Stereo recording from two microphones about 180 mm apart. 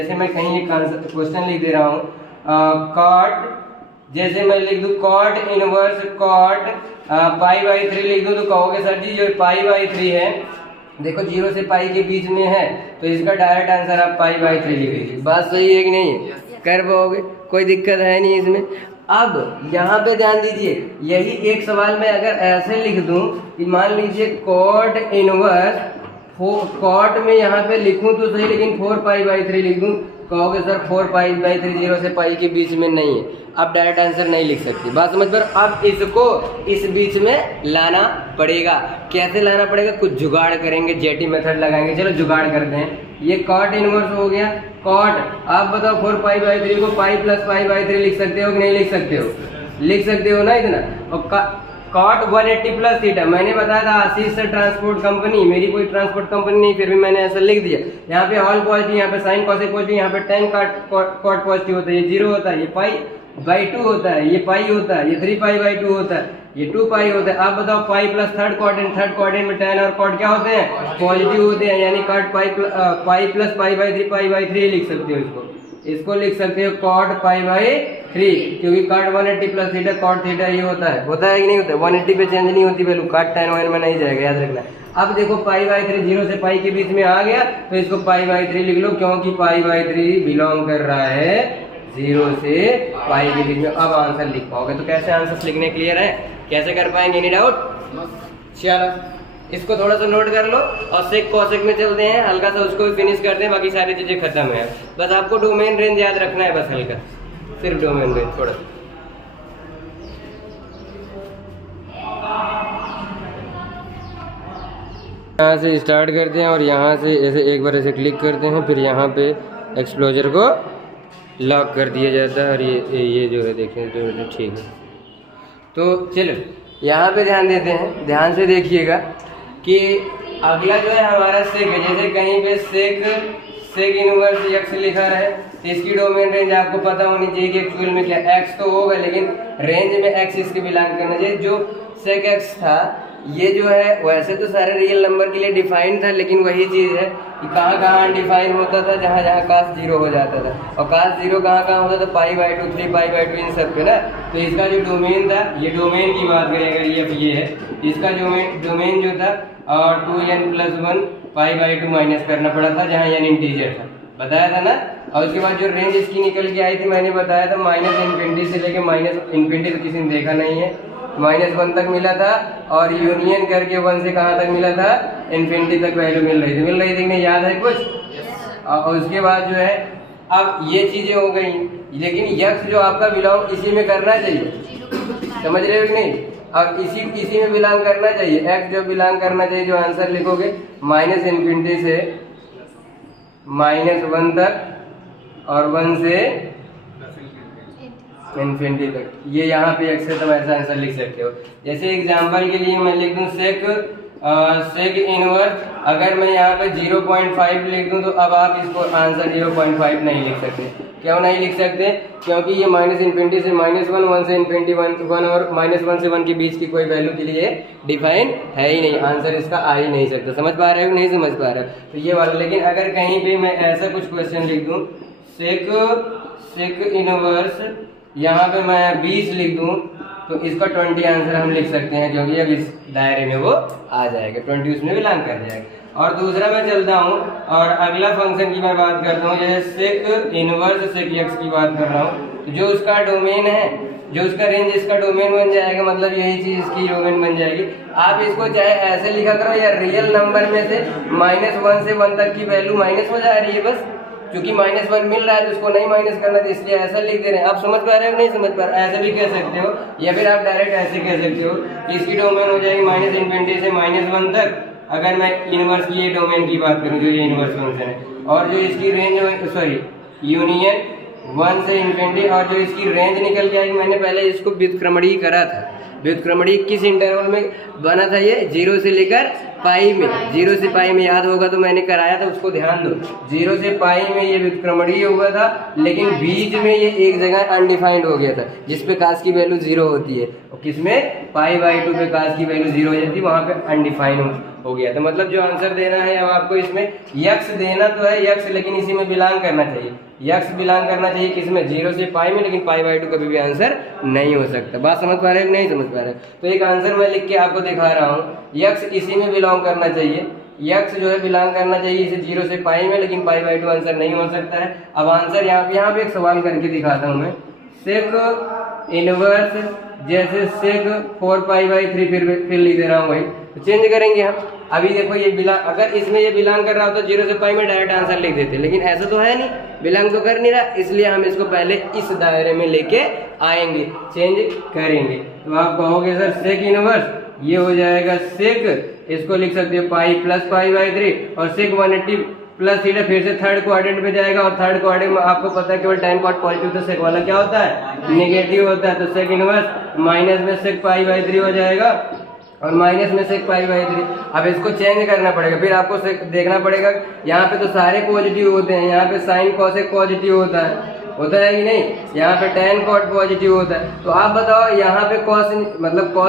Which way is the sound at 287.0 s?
15° right (ahead or behind).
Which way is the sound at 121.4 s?
35° right (ahead or behind).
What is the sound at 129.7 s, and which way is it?
Speech, 30° right (ahead or behind).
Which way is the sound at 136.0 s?
25° right (ahead or behind).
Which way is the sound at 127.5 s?
5° left (ahead or behind).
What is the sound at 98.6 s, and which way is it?
Speech, 35° right (ahead or behind).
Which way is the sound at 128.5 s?
5° right (ahead or behind).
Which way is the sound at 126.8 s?
20° right (ahead or behind).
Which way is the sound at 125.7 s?
65° right (ahead or behind).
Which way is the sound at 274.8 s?
55° right (ahead or behind).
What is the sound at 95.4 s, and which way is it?
Speech, 45° right (ahead or behind).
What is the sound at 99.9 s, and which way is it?
A man's voice, 50° right (ahead or behind).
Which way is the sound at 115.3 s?
25° right (ahead or behind).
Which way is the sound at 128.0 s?
15° left (ahead or behind).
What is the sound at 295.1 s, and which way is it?
A man's voice, 45° right (ahead or behind).